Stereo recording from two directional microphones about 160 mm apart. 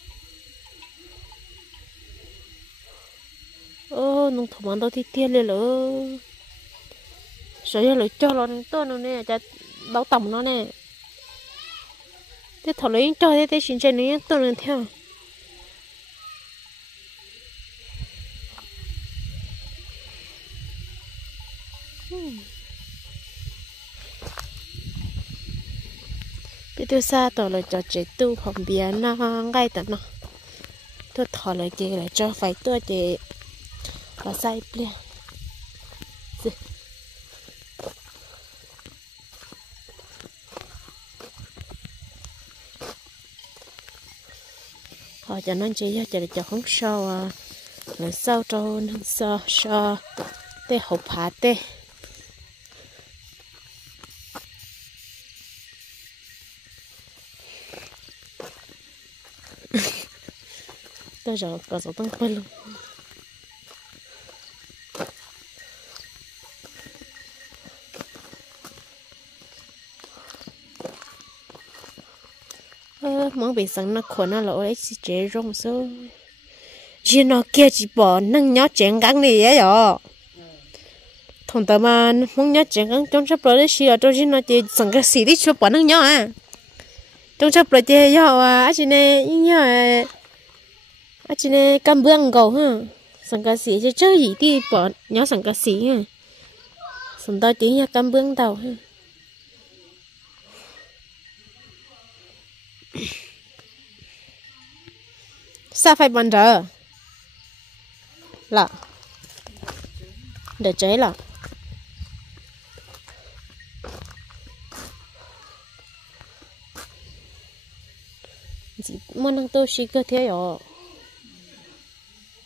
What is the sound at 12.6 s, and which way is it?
Speech, 15° right (ahead or behind).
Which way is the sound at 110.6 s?
25° right (ahead or behind).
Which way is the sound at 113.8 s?
Centre (ahead or behind).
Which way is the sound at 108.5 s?
20° right (ahead or behind).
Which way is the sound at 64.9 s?
5° right (ahead or behind).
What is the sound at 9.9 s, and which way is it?
Speech, 25° right (ahead or behind).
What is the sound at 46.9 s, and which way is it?
Speech, 15° right (ahead or behind).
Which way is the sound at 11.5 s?
90° right.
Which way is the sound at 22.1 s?
10° right (ahead or behind).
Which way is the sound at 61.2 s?
20° right (ahead or behind).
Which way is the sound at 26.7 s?
Centre (ahead or behind).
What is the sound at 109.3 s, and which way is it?
Horse, 10° right (ahead or behind).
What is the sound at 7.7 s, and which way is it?
Speech, 15° right (ahead or behind).